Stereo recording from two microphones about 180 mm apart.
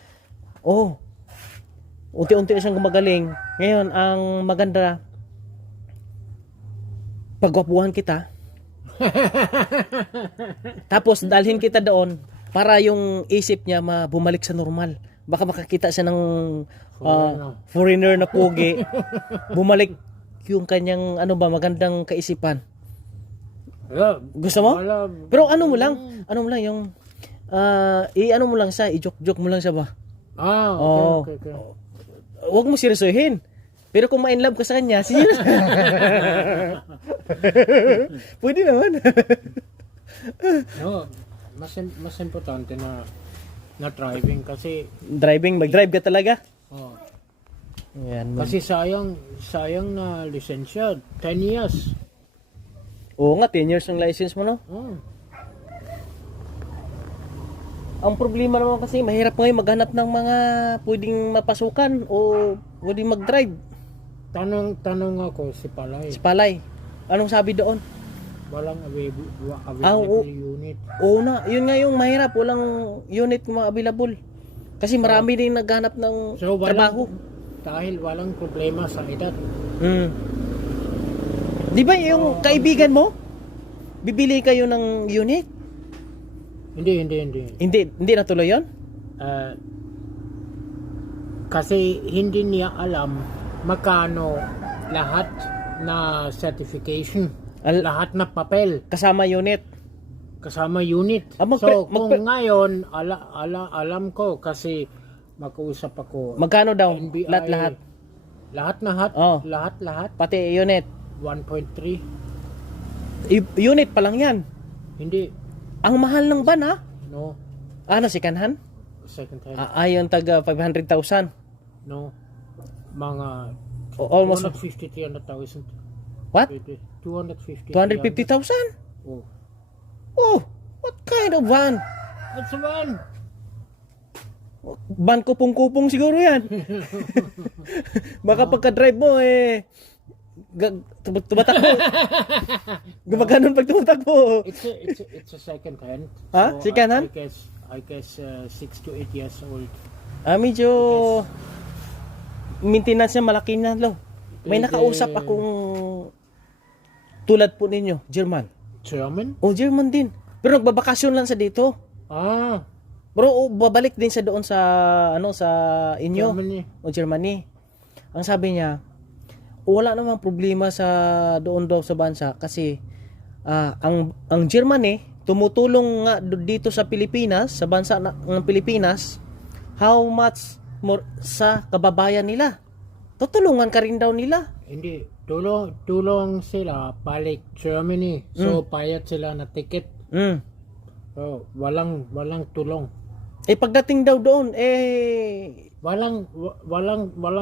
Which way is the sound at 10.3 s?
20° left (ahead or behind).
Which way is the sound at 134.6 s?
50° left (ahead or behind).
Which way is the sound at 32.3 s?
55° left (ahead or behind).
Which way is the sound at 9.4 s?
35° left (ahead or behind).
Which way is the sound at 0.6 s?
50° left (ahead or behind).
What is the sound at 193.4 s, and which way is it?
Speech, 60° left (ahead or behind).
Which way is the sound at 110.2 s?
50° left (ahead or behind).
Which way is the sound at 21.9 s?
55° left (ahead or behind).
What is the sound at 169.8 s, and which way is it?
Speech, 55° left (ahead or behind).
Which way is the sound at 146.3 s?
55° left (ahead or behind).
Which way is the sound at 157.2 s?
55° left (ahead or behind).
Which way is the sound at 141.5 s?
35° left (ahead or behind).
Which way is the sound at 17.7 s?
50° left (ahead or behind).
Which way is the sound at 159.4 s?
60° left (ahead or behind).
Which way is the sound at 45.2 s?
55° left (ahead or behind).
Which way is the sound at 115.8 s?
55° left (ahead or behind).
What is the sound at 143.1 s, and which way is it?
Speech, 60° left (ahead or behind).